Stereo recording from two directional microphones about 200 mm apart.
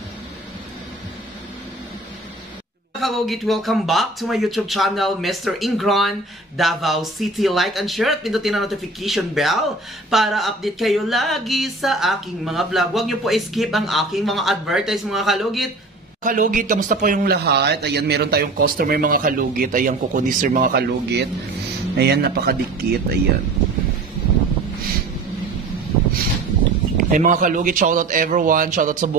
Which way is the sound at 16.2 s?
40° right (ahead or behind).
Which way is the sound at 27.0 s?
40° right (ahead or behind).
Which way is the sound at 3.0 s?
Centre (ahead or behind).